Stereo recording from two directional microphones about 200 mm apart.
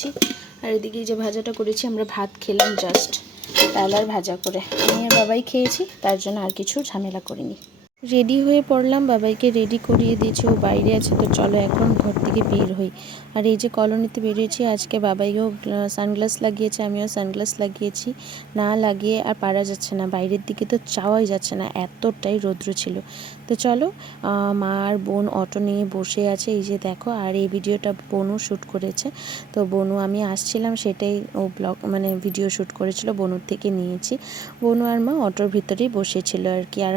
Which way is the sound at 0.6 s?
5° left (ahead or behind).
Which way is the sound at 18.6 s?
25° right (ahead or behind).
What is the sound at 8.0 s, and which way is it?
Speech, 25° right (ahead or behind).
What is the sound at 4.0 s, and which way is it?
Speech, 15° left (ahead or behind).